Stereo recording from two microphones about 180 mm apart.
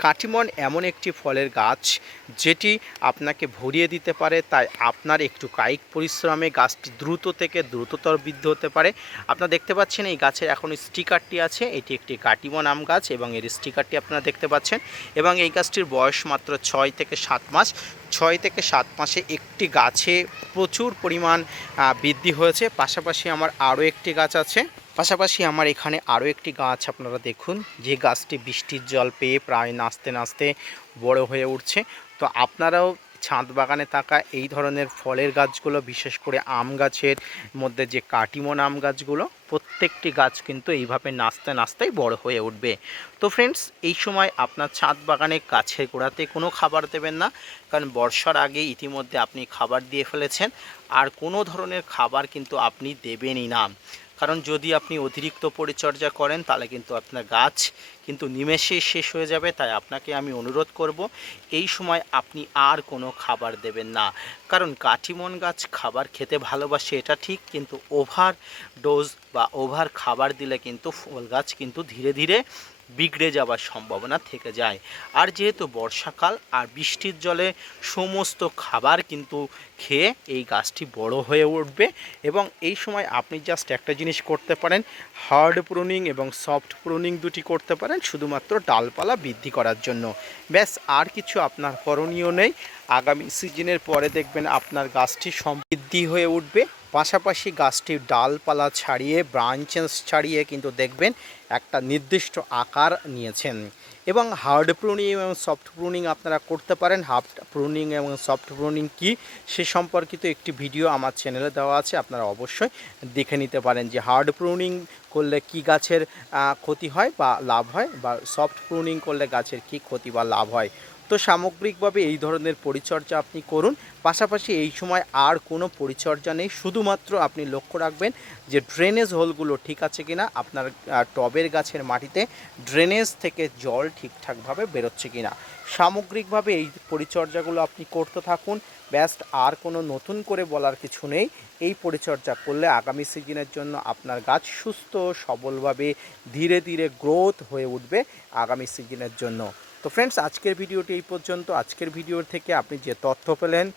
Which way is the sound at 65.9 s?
Centre (ahead or behind).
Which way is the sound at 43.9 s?
5° right (ahead or behind).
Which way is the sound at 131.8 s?
Centre (ahead or behind).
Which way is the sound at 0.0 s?
5° right (ahead or behind).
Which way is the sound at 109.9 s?
5° left (ahead or behind).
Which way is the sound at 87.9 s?
Centre (ahead or behind).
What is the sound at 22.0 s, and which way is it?
Speech, centre (ahead or behind).